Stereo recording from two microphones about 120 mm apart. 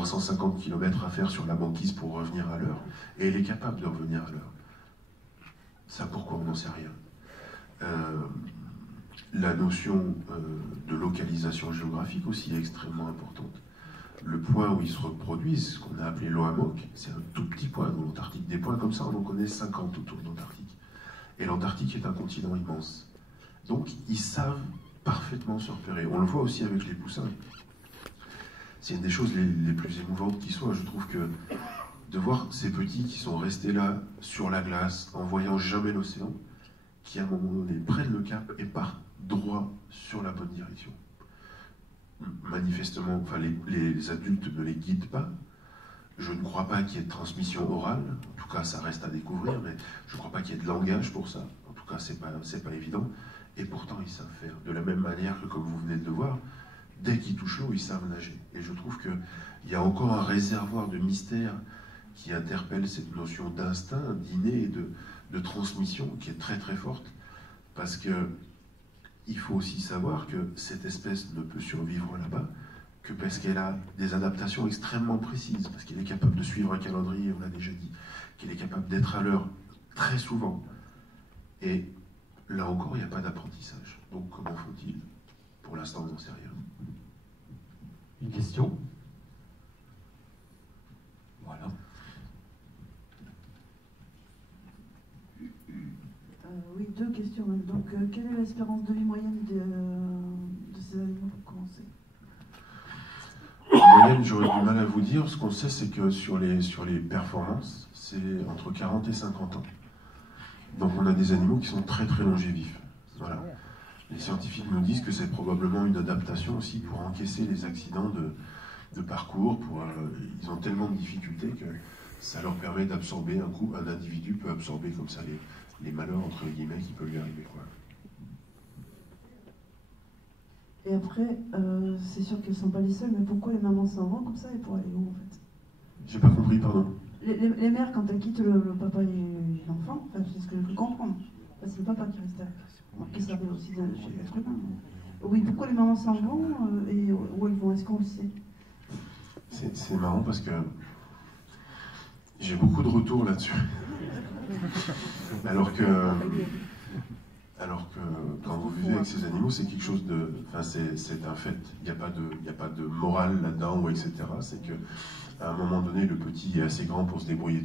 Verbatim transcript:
cent cinquante kilomètres à faire sur la banquise pour revenir à l'heure, et elle est capable de revenir à l'heure. Ça, pourquoi, on n'en sait rien. Euh, la notion euh, de localisation géographique aussi est extrêmement importante. Le point où ils se reproduisent, ce qu'on a appelé l'Ohamok, c'est un tout petit point dans l'Antarctique. Des points comme ça, on en connaît cinquante autour de l'Antarctique. Et l'Antarctique est un continent immense. Donc, ils savent parfaitement se repérer. On le voit aussi avec les poussins. C'est une des choses les, les plus émouvantes qui soient. Je trouve que de voir ces petits qui sont restés là, sur la glace, en voyant jamais l'océan, qui à un moment donné prennent le cap et partent droit sur la bonne direction. Manifestement, enfin, les, les adultes ne les guident pas. Je ne crois pas qu'il y ait de transmission orale. En tout cas, ça reste à découvrir, mais je ne crois pas qu'il y ait de langage pour ça. En tout cas, c'est pas, c'est pas évident. Et pourtant, ils savent faire. De la même manière que, comme vous venez de le voir, dès qu'ils touchent l'eau, ils savent nager. Et je trouve qu'il y a encore un réservoir de mystère qui interpelle cette notion d'instinct, d'inné et de, de transmission qui est très très forte. Parce que il faut aussi savoir que cette espèce ne peut survivre là-bas que parce qu'elle a des adaptations extrêmement précises, parce qu'elle est capable de suivre un calendrier, on l'a déjà dit, qu'elle est capable d'être à l'heure très souvent. Et là encore, il n'y a pas d'apprentissage. Donc comment font-ils? Pour l'instant, on n'en sait rien. Une question? Voilà. Euh, oui, deux questions. Donc, euh, quelle est l'espérance de vie moyenne de, de ces animaux pour commencer? En moyenne, j'aurais du mal à vous dire. Ce qu'on sait, c'est que sur les, sur les performances, c'est entre quarante et cinquante ans. Donc, on a des animaux qui sont très très longévifs. Voilà. Les scientifiques nous disent que c'est probablement une adaptation aussi pour encaisser les accidents de, de parcours. Pour, euh, ils ont tellement de difficultés que ça leur permet d'absorber un coup. Un individu peut absorber comme ça les, les malheurs, entre guillemets, qui peuvent lui arriver, quoi. Et après, euh, c'est sûr qu'elles ne sont pas les seules, mais pourquoi les mamans s'en vont comme ça et pour aller où, en fait? J'ai pas compris, pardon. Les, les, les mères, quand elles quittent le, le papa et l'enfant, enfin, c'est ce que je peux comprendre. C'est le papa qui reste là. Qui ça arrive aussi chez l'être humain. Oui, pourquoi les mamans s'en vont euh, et où elles vont? Est-ce qu'on le sait? C'est marrant parce que j'ai beaucoup de retours là-dessus. alors que, alors que quand vous vivez avec ces animaux, c'est quelque chose de... Enfin, c'est un fait. Il n'y a pas de, il n'y a pas de morale là-dedans, et cetera. C'est qu'à un moment donné, le petit est assez grand pour se débrouiller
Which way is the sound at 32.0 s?
40° left (ahead or behind).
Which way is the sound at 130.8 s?
35° left (ahead or behind).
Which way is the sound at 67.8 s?
40° left (ahead or behind).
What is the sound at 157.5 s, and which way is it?
A man's voice, 35° left (ahead or behind).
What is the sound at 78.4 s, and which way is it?
A man's voice, 45° left (ahead or behind).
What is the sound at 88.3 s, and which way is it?
A man's voice, 40° left (ahead or behind).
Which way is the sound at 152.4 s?
35° left (ahead or behind).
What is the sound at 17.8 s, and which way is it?
A man's voice, 45° left (ahead or behind).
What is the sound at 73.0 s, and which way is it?
A man's voice, 40° left (ahead or behind).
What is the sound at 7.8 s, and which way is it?
A man's voice, 40° left (ahead or behind).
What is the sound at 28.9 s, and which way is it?
Speech, 50° left (ahead or behind).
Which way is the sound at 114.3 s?
40° left (ahead or behind).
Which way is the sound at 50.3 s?
45° left (ahead or behind).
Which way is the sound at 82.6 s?
40° left (ahead or behind).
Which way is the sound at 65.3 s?
45° left (ahead or behind).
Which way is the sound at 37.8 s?
40° left (ahead or behind).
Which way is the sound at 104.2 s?
40° left (ahead or behind).